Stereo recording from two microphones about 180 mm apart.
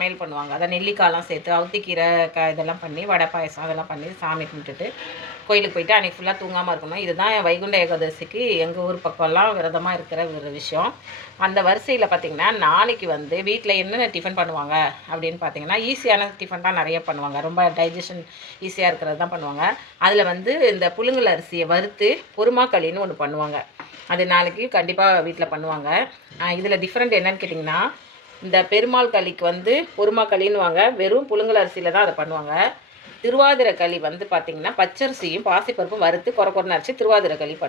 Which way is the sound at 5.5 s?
60° right (ahead or behind).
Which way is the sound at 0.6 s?
65° right (ahead or behind).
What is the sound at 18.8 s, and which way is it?
A woman's voice, 60° right (ahead or behind).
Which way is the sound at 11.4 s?
60° right (ahead or behind).